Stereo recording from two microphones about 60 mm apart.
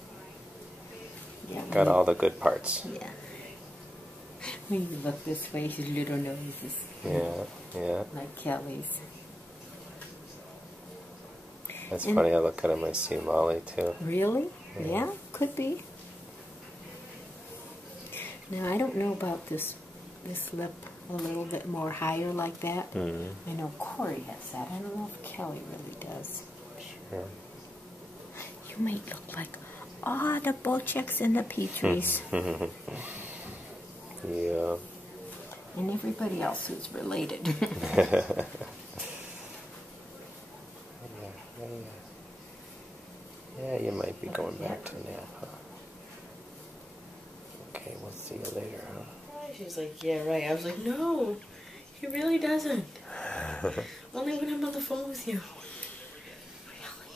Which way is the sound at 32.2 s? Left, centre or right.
Centre.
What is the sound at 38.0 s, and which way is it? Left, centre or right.
Speech, centre.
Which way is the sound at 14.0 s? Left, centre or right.
Left.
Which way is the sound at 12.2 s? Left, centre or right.
Right.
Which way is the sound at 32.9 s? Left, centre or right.
Right.